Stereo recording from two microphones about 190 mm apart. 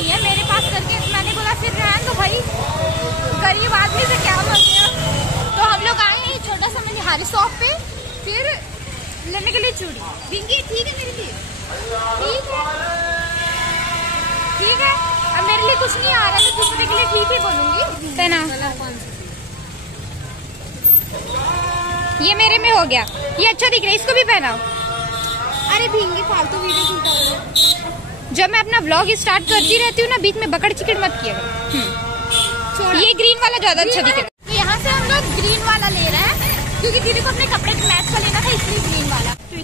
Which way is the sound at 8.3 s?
15° right (ahead or behind).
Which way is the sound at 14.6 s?
15° right (ahead or behind).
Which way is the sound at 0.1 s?
15° right (ahead or behind).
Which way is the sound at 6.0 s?
25° left (ahead or behind).